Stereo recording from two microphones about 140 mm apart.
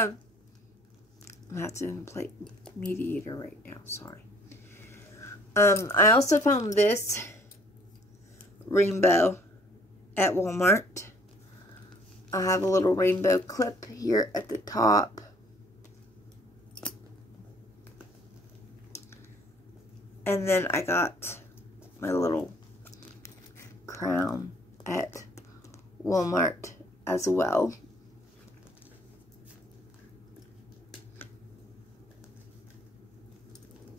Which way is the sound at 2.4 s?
5° left (ahead or behind).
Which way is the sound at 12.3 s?
25° left (ahead or behind).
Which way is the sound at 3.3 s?
30° left (ahead or behind).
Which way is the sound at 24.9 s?
20° left (ahead or behind).